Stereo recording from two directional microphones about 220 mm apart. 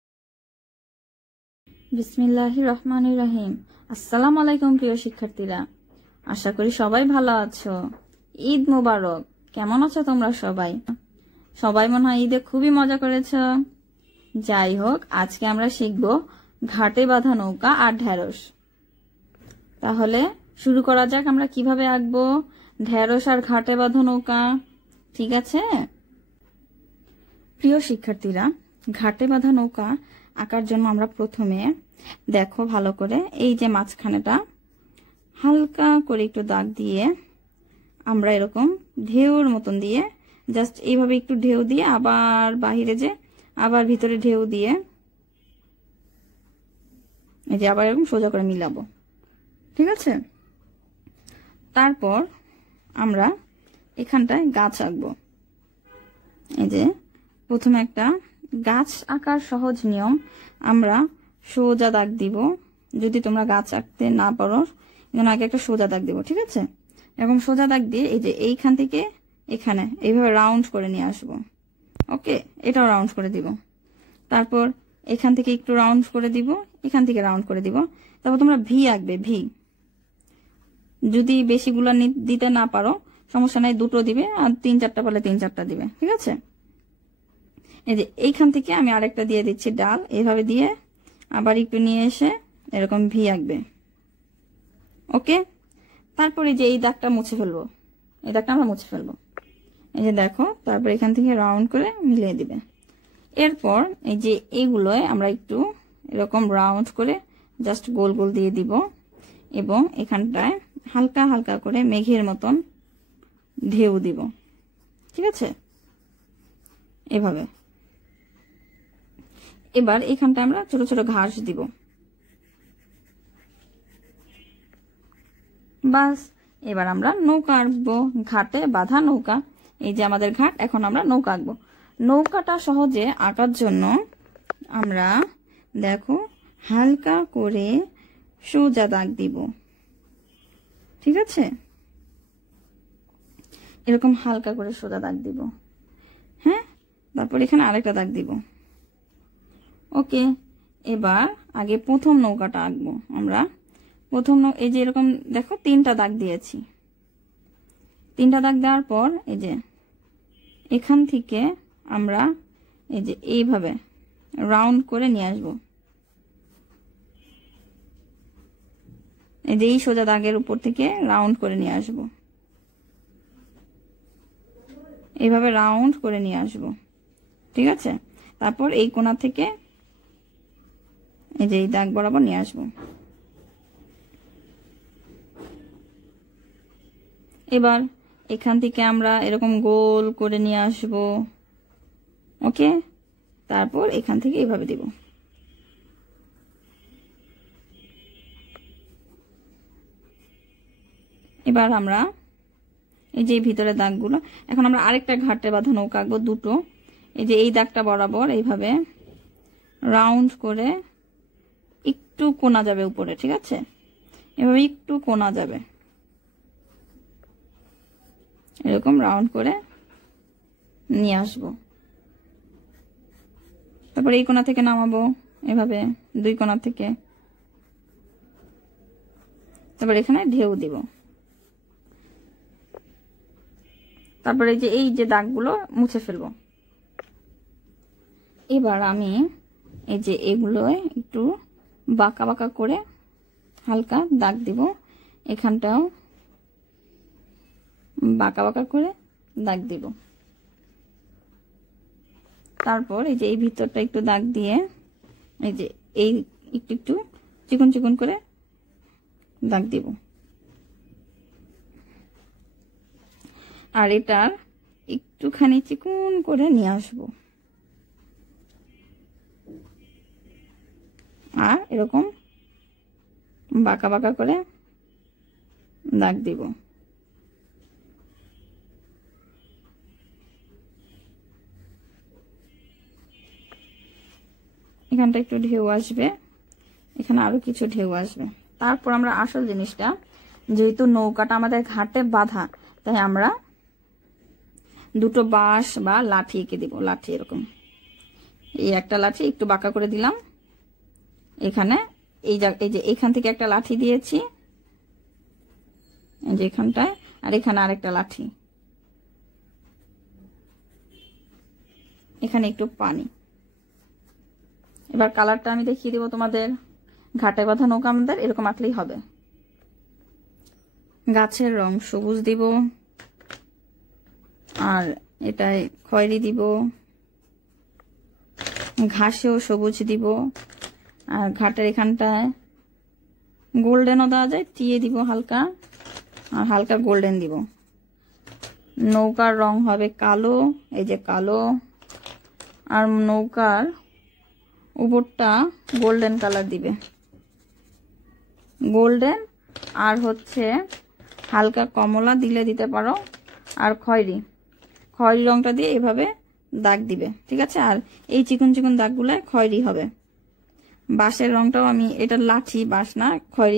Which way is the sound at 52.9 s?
35° right (ahead or behind).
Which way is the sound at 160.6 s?
30° right (ahead or behind).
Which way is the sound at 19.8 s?
25° right (ahead or behind).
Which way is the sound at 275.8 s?
30° right (ahead or behind).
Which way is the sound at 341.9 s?
10° left (ahead or behind).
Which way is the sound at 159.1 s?
30° right (ahead or behind).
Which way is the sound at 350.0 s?
10° left (ahead or behind).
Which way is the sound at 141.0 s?
35° right (ahead or behind).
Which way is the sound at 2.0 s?
20° right (ahead or behind).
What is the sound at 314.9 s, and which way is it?
A woman's voice, 20° right (ahead or behind).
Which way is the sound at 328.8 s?
35° right (ahead or behind).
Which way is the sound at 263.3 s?
25° right (ahead or behind).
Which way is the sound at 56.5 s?
30° right (ahead or behind).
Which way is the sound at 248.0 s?
30° right (ahead or behind).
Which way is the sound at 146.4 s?
35° right (ahead or behind).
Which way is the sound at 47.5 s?
30° right (ahead or behind).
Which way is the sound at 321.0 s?
40° right (ahead or behind).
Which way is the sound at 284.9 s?
30° right (ahead or behind).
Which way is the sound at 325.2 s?
35° right (ahead or behind).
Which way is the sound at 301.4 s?
25° right (ahead or behind).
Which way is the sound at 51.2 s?
40° right (ahead or behind).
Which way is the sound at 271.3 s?
35° right (ahead or behind).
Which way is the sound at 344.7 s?
30° right (ahead or behind).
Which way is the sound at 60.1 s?
30° right (ahead or behind).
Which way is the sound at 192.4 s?
30° right (ahead or behind).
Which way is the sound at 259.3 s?
30° right (ahead or behind).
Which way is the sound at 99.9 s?
30° right (ahead or behind).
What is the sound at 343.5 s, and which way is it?
Speech, 15° right (ahead or behind).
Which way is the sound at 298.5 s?
25° right (ahead or behind).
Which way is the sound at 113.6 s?
30° right (ahead or behind).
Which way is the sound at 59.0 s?
15° right (ahead or behind).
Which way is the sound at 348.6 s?
25° right (ahead or behind).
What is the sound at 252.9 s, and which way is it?
A woman's voice, 30° right (ahead or behind).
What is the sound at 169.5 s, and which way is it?
Speech, 30° right (ahead or behind).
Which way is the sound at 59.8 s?
15° right (ahead or behind).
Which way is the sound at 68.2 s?
35° right (ahead or behind).